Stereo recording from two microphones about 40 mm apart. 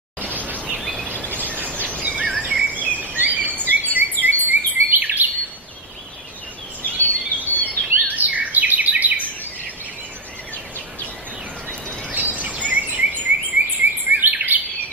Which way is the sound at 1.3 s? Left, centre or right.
Right.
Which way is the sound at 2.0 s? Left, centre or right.
Right.